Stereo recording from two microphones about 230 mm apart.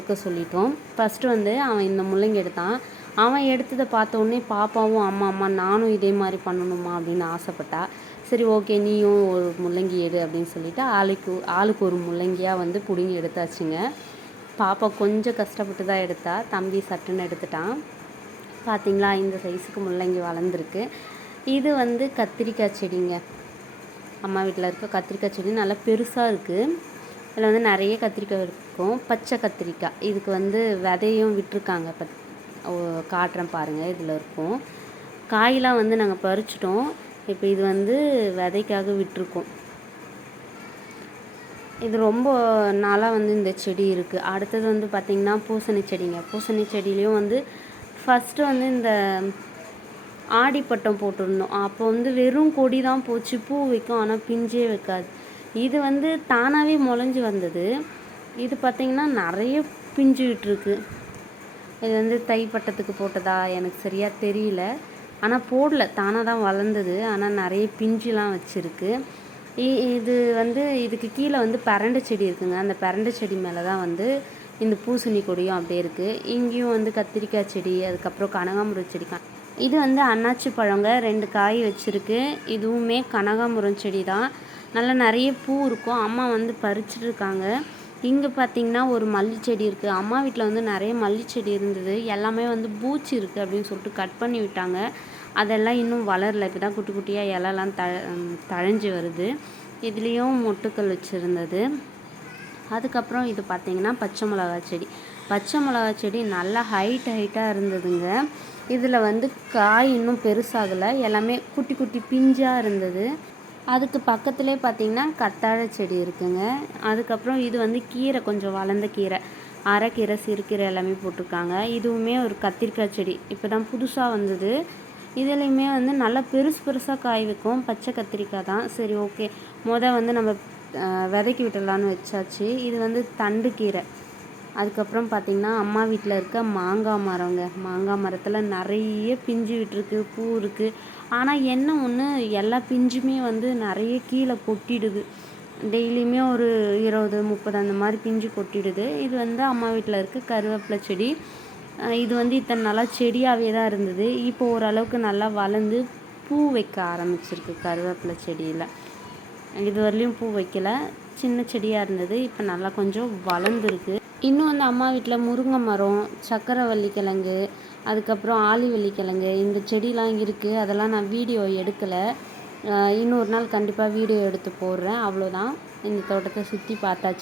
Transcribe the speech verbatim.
இருக்க சொல்லிட்டோம். ஃபஸ்ட்டு வந்து அவன் இந்த முள்ளங்கி எடுத்தான். அவன் எடுத்ததை பார்த்தோன்னே பாப்பாவும் அம்மா அம்மா நானும் இதே மாதிரி பண்ணணுமா அப்படின்னு ஆசைப்பட்டா. சரி ஓகே நீயும் ஒரு முள்ளங்கி எடு அப்படின்னு சொல்லிவிட்டு ஆளுக்கு ஆளுக்கு ஒரு முள்ளங்கியாக வந்து பிடுங்கி எடுத்தாச்சுங்க. பாப்பா கொஞ்சம் கஷ்டப்பட்டு தான் எடுத்தா, தம்பி சட்டுன்னு எடுத்துட்டான். பார்த்திங்களா இந்த சைஸுக்கு முள்ளங்கி வளர்ந்துருக்கு. இது வந்து கத்திரிக்காய் செடிங்க. அம்மா வீட்டில் இருக்க கத்திரிக்காய் செடி நல்லா பெருசாக இருக்குது. இதில் வந்து நிறைய கத்திரிக்காய் இருக்கும். பச்சை கத்திரிக்காய் இதுக்கு வந்து விதையும் விட்டுருக்காங்க. பத் காட்டுறேன் பாருங்கள். இதில் இருக்கும் காயெலாம் வந்து நாங்கள் பறிச்சிட்டோம். இப்போ இது வந்து விதைக்காக விட்டுருக்கோம். இது ரொம்ப நாளாக வந்து இந்த செடி இருக்குது. அடுத்தது வந்து பார்த்திங்கன்னா பூசணி செடிங்க. பூசணி செடியிலையும் வந்து ஃபஸ்ட்டு வந்து இந்த ஆடிப்பட்டம் போட்டிருந்தோம். அப்போ வந்து வெறும் கொடி தான் போச்சு, பூ வைக்கும் ஆனால் பிஞ்சே வைக்காது. இது வந்து தானாகவே முளைஞ்சி வந்தது. இது பார்த்திங்கன்னா நிறைய பிஞ்சு விட்டுருக்கு. இது வந்து தைப்பட்டத்துக்கு போட்டதா எனக்கு சரியாக தெரியல, ஆனால் போடல, தானாக தான் வளர்ந்தது. ஆனால் நிறைய பிஞ்சுலாம் வச்சுருக்கு. இது வந்து இதுக்கு கீழே வந்து பரண்டை செடி இருக்குங்க. அந்த பரண்டை செடி மேலே தான் வந்து இந்த பூசணி கொடியும் அப்படியே இருக்குது. இங்கேயும் வந்து கத்திரிக்காய் செடி, அதுக்கப்புறம் கனகாம்பரம் செடி. இது வந்து அன்னாச்சி பழங்க, ரெண்டு காய் வச்சுருக்கு. இதுவுமே கனகாம்பரம் செடி தான். நல்லா நிறைய பூ இருக்கும். அம்மா வந்து பறிச்சிட்ருக்காங்க. இங்கே பார்த்திங்கன்னா ஒரு மல்லி செடி இருக்குது. அம்மா வீட்டில் வந்து நிறைய மல்லி செடி இருந்தது. எல்லாமே வந்து பூச்சி இருக்குது அப்படின்னு சொல்லிட்டு கட் பண்ணி விட்டாங்க. அதெல்லாம் இன்னும் வளரல. இப்போ தான் குட்டி குட்டியாக இலெல்லாம் த தழைஞ்சி வருது. இதுலேயும் மொட்டுக்கள் வச்சுருந்தது. அதுக்கப்புறம் இது பார்த்திங்கன்னா பச்சை மிளகா செடி. பச்சை மிளகா செடி நல்லா ஹைட் ஹைட்டாக இருந்ததுங்க. இதில் வந்து காய் இன்னும் பெருசாகலை, எல்லாமே குட்டி குட்டி பிஞ்சாக இருந்தது. அதுக்கு பக்கத்துலேயே பார்த்திங்கன்னா கத்தாழை செடி இருக்குங்க. அதுக்கப்புறம் இது வந்து கீரை, கொஞ்சம் வளர்ந்த கீரை, அரைக்கீரை, சிறுக்கீரை எல்லாமே போட்டிருக்காங்க. இதுவுமே ஒரு கத்திரிக்காய் செடி, இப்போ தான் புதுசாக வந்தது. இதுலேயுமே வந்து நல்லா பெருசு பெருசாக காய் வைக்கும். பச்சை கத்திரிக்காய் தான். சரி ஓகே மொதல் வந்து நம்ம விதைக்கி விட்டுடலான்னு வச்சாச்சு. இது வந்து தண்டு கீரை. அதுக்கப்புறம் பார்த்திங்கன்னா அம்மா வீட்டில் இருக்க மாங்காய் மரங்க. மாங்காய் மரத்தில் நிறைய பிஞ்சு விட்டுருக்கு, பூ இருக்குது. ஆனால் என்ன ஒன்று, எல்லா பிஞ்சுமே வந்து நிறைய கீழே கொட்டிடுது. டெய்லியுமே ஒரு இருபது முப்பது அந்த மாதிரி பிஞ்சு கொட்டிடுது. இது வந்து அம்மா வீட்டில் இருக்க கருவேப்பிலை செடி. இது வந்து இத்தனை நாளாக செடியாகவே தான் இருந்தது. இப்போ ஓரளவுக்கு நல்லா வளர்ந்து பூ வைக்க ஆரம்பிச்சிருக்கு கருவேப்பிலை செடியில். இது வரலையும் பூ வைக்கலை, சின்ன செடியாக இருந்தது. இப்போ நல்லா கொஞ்சம் வளர்ந்துருக்கு. இன்னும் வந்து அம்மா வீட்டில் முருங்கை மரம், சக்கரவள்ளி கிழங்கு, அதுக்கப்புறம் ஆலிவள்ளி கிழங்கு, இந்த செடிலாம் இருக்குது. அதெல்லாம் நான் வீடியோ எடுக்கலை. இன்னொரு நாள் கண்டிப்பாக வீடியோ எடுத்து போடுறேன். அவ்வளோதான். இந்த தோட்டத்தை சுற்றி பார்த்தாச்சு.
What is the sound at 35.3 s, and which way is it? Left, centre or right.
A woman's voice, centre.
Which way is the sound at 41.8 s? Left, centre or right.
Centre.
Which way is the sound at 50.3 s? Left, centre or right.
Centre.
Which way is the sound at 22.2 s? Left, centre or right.
Centre.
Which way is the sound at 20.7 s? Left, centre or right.
Centre.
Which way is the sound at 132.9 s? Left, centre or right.
Centre.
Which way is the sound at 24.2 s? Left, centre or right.
Centre.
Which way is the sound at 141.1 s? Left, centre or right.
Centre.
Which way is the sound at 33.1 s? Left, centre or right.
Centre.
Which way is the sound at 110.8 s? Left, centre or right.
Centre.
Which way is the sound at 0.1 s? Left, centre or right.
Centre.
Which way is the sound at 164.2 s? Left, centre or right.
Right.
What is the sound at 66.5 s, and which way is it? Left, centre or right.
A woman's voice, centre.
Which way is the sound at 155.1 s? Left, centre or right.
Centre.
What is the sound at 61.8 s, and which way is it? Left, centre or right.
A woman's voice, centre.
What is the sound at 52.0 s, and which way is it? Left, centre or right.
A woman's voice, centre.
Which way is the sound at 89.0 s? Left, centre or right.
Centre.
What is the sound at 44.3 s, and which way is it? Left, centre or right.
A woman's voice, centre.